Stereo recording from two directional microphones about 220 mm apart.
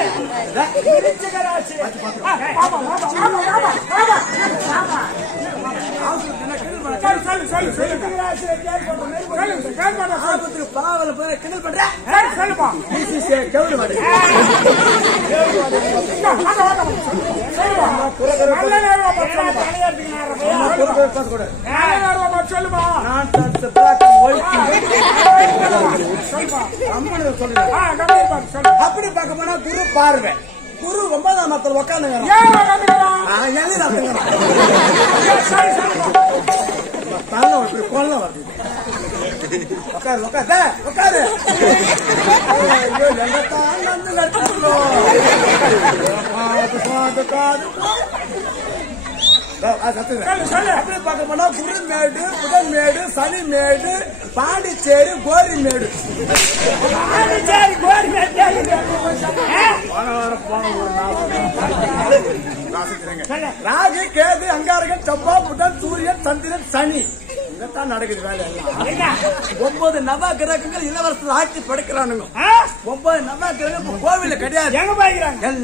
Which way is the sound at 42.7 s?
30° right (ahead or behind).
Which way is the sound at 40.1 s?
10° right (ahead or behind).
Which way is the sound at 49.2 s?
50° left (ahead or behind).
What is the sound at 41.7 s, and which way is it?
Speech, 30° left (ahead or behind).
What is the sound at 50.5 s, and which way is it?
Speech, 10° right (ahead or behind).